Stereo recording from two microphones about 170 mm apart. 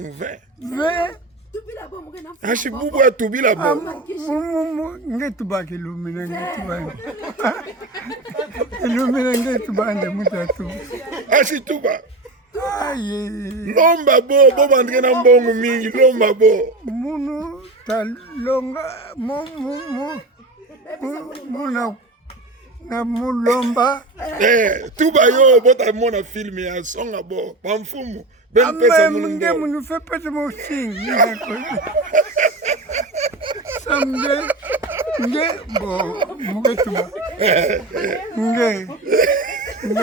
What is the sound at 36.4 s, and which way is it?
Speech, 30° right (ahead or behind).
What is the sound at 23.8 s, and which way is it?
Speech, 25° left (ahead or behind).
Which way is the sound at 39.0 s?
55° right (ahead or behind).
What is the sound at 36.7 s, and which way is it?
Speech, 20° right (ahead or behind).